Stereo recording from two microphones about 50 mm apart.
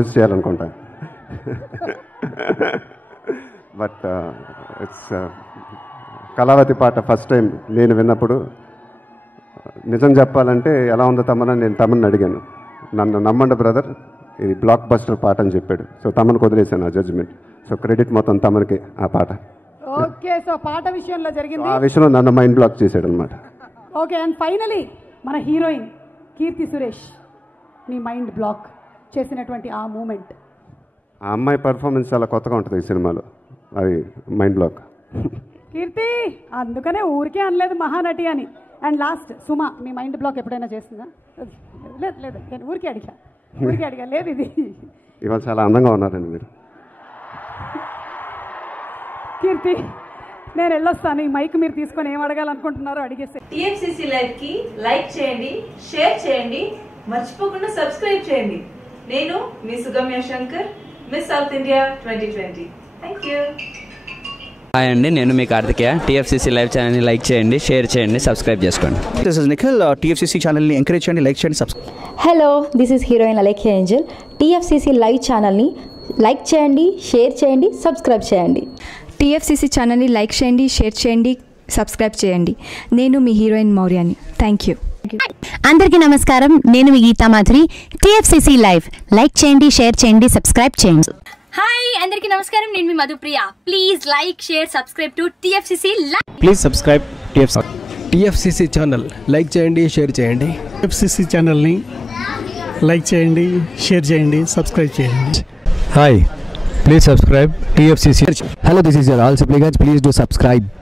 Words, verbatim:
చేయాలనుకుంటా but it's Kalavathi పాట first time నేను విన్నప్పుడు నిజం చెప్పాలంటే ఎలా ఉందో తమ్మని నేను తమ్మని అడిగాను. నన్ను నమ్మండి బ్రదర్, ఇది బ్లాక్ బస్టర్ పాట అని చెప్పాడు. సో తమ్మని వదిలేశాను ఆ జడ్జిమెంట్. సో క్రెడిట్ మొత్తం తమ్మనికి ఆ పాట. ఓకే, సో పాట విషయంలో జరిగింది, ఆ విషయంలో నన్ను మైండ్ బ్లాక్ చేశాడు అనమాట. ఓకే, అండ్ ఫైనలీ మన హీరోయిన్ కీర్తి సురేష్ మీ మైండ్ బ్లాక్ చేసినటువంటి ఆ మూమెంట్. ఆ అమ్మాయి పర్ఫార్మెన్స్ చాలా కొత్తగా ఉంటుంది ఈ సినిమాలో, అది మైండ్ బ్లాక్. కీర్తి అందుకనే ఊరికే అనలేదు మహానటి అని. And last Suma, me mind block ఎప్పుడైనా చేస్తుందా? లేదు లేదు, నేను ఊరికే అడిగా ఊరికే అడిగా లేదు ఇది. ఇవాళ చాలా అందంగా ఉన్నారండి మీరు. కీర్తి నేను వెళ్ళొస్తాను, ఈ మైక్ మీరు తీసుకొని ఏం అడగాలనుకుంటున్నారో అడిగేస్తే. టీఎఫ్సీసీ లైవ్ కి లైక్ చేయండి, షేర్ చేయండి, మర్చిపోకుండా సబ్స్క్రైబ్ చేయండి. నేను మీ Sugamya Shankar, miss south India twenty twenty. Thank you. Hi అండి, నేను మీ కార్తికేయ. టీఎఫ్సీసీ లైవ్ ఛానల్ని లైక్ చేయండి, షేర్ చేయండి, సబ్స్క్రైబ్ చేసుకోండి. This is Nikhil. టీఎఫ్సీసీ ఛానల్ని ఎంకరేజ్ చేయండి, లైక్ చేయండి, subscribe. Hello, this is heroine Alekhya Angel. TFCC live ఛానల్ని లైక్ చేయండి, షేర్ చేయండి, సబ్స్క్రైబ్ చేయండి. టీఎఫ్సీసీ ఛానల్ని లైక్ చేయండి, షేర్ చేయండి, సబ్స్క్రైబ్ చేయండి. నేను మీ హీరోయిన్ మౌర్యాని. Thank you. అందరికీ నమస్కారం, నేను మీ Gita Madhuri. TFCC live like చేయండి, షేర్ చేయండి, సబ్స్క్రైబ్ చేయండి. హాయ్ అందరికీ నమస్కారం, నేను మీ Madhupriya. Please like share subscribe to TFCC live. Please subscribe TFCC channel. Like చేయండి, షేర్ చేయండి. టీఎఫ్సీసీ ఛానల్ని లైక్ చేయండి, షేర్ చేయండి, సబ్స్క్రైబ్ చేయండి. Hi, please subscribe TFCC. Hello, this is your all సిప్లిగన్స్. Please do subscribe.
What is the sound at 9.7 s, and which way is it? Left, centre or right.
A man's voice, left.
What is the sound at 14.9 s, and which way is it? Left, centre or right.
A man's voice, left.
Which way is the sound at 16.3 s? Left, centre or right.
Left.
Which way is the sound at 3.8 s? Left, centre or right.
Left.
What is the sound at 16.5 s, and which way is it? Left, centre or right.
A man's voice, left.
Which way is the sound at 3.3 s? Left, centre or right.
Left.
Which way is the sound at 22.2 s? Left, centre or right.
Left.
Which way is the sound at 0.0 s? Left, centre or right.
Left.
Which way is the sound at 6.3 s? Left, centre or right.
Left.